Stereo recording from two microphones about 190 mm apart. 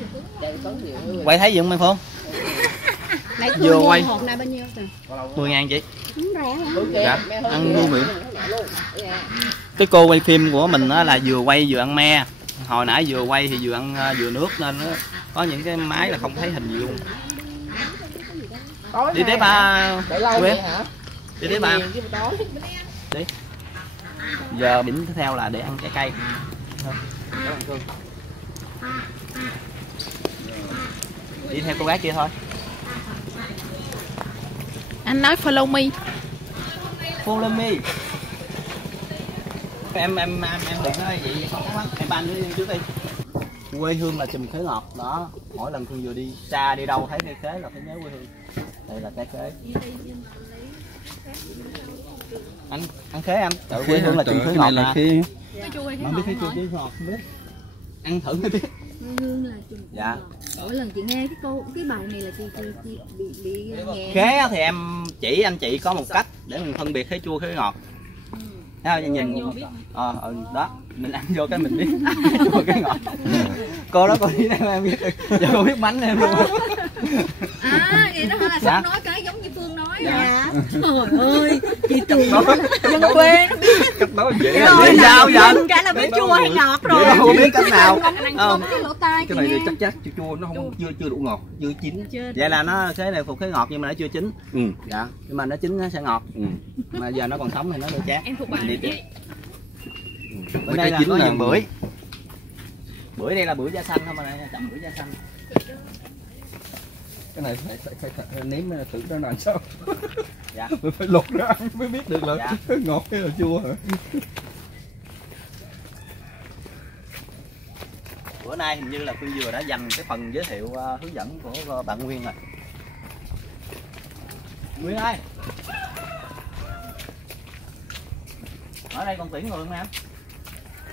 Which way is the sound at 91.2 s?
10° right (ahead or behind).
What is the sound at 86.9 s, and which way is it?
Speech, 15° right (ahead or behind).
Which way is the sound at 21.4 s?
Centre (ahead or behind).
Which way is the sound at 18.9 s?
10° right (ahead or behind).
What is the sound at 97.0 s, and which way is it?
Speech, 25° right (ahead or behind).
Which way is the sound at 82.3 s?
Centre (ahead or behind).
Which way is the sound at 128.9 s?
Centre (ahead or behind).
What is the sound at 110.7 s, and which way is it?
Speech, 25° left (ahead or behind).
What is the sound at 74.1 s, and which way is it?
Speech, 25° left (ahead or behind).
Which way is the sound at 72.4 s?
15° right (ahead or behind).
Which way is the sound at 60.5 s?
60° right (ahead or behind).